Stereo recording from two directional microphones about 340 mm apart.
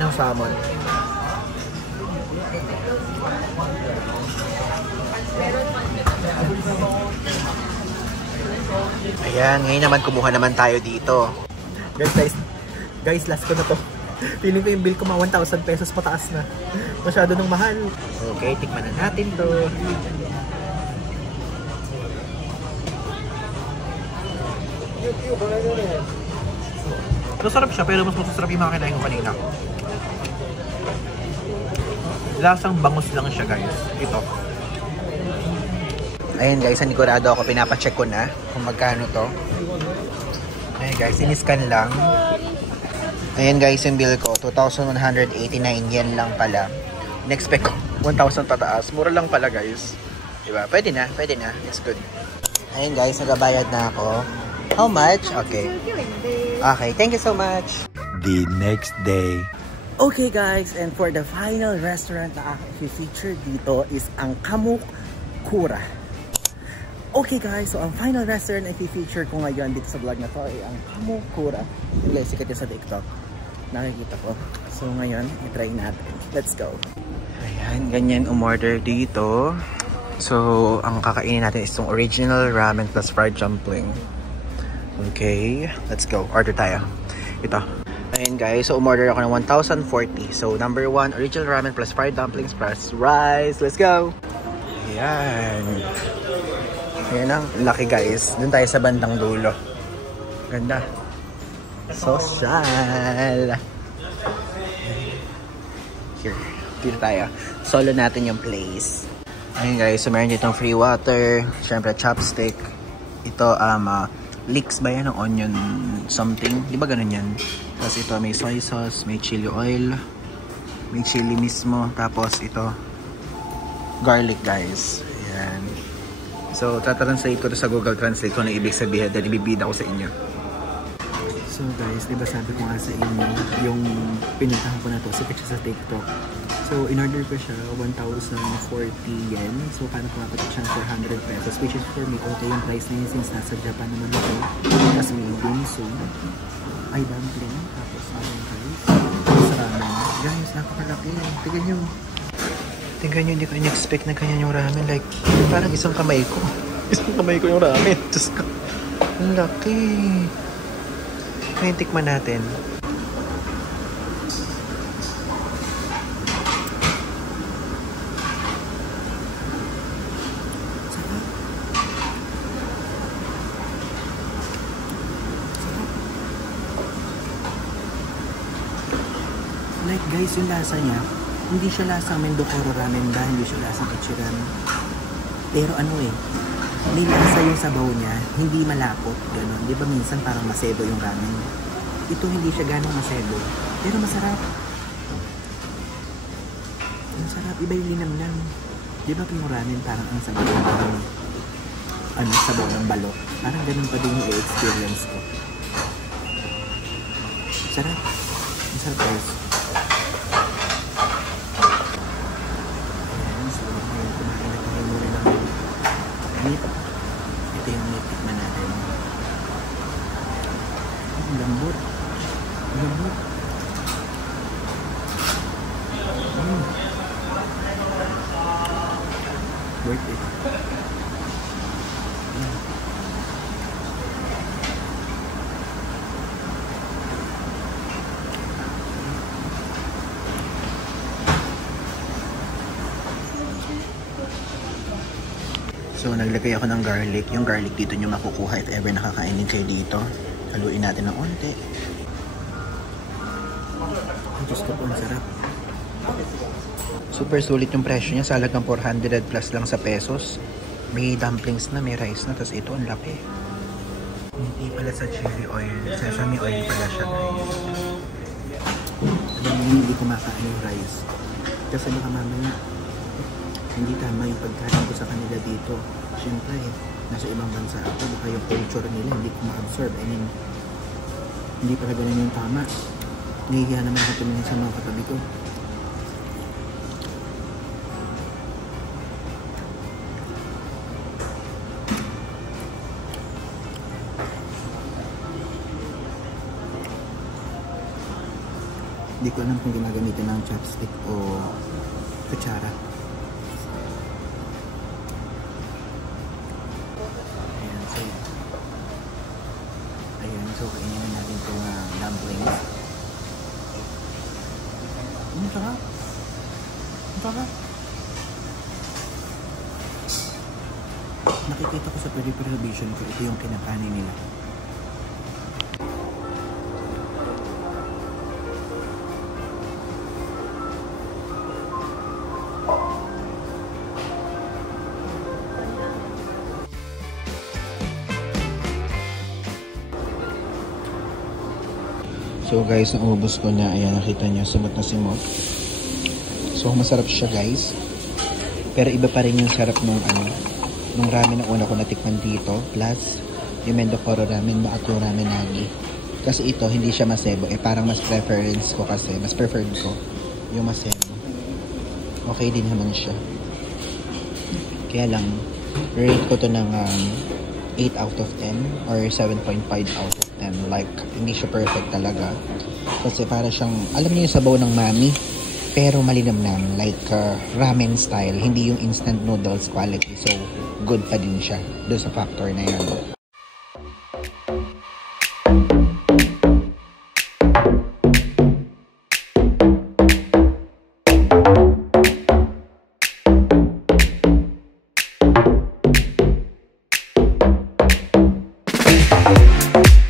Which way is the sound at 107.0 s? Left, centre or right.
Centre.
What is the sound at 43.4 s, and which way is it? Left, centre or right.
Speech, centre.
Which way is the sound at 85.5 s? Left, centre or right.
Centre.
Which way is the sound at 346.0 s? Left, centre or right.
Centre.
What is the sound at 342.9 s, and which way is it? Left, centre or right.
Speech, centre.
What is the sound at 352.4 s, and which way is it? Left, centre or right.
Speech, centre.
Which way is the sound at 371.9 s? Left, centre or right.
Centre.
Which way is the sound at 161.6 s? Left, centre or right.
Centre.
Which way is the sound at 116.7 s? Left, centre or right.
Centre.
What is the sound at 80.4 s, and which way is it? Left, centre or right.
Speech, centre.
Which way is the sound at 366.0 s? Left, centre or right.
Centre.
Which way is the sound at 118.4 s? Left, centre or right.
Centre.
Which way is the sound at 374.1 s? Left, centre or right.
Centre.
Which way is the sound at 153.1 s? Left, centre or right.
Centre.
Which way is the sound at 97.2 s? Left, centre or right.
Centre.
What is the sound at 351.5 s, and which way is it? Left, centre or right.
Speech, centre.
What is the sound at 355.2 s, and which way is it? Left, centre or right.
Speech, centre.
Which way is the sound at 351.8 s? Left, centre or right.
Centre.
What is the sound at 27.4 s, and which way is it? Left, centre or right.
Speech, centre.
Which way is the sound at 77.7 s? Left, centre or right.
Centre.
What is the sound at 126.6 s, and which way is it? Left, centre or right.
Speech, centre.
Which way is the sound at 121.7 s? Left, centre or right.
Centre.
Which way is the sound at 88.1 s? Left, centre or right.
Centre.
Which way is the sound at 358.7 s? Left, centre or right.
Centre.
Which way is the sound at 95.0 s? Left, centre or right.
Centre.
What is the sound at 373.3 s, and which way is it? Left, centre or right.
Speech, centre.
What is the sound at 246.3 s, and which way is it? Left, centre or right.
Speech, centre.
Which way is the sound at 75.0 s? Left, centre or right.
Centre.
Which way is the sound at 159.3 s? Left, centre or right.
Centre.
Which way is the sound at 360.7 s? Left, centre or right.
Centre.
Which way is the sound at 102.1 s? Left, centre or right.
Centre.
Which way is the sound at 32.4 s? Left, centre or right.
Centre.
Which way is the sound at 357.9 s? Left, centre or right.
Centre.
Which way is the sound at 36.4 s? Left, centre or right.
Centre.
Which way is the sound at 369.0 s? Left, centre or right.
Centre.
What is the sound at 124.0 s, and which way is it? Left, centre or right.
Speech, centre.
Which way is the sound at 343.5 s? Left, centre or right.
Centre.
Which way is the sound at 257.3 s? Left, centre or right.
Centre.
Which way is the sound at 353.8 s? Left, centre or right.
Centre.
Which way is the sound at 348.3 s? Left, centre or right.
Centre.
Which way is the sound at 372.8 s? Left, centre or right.
Centre.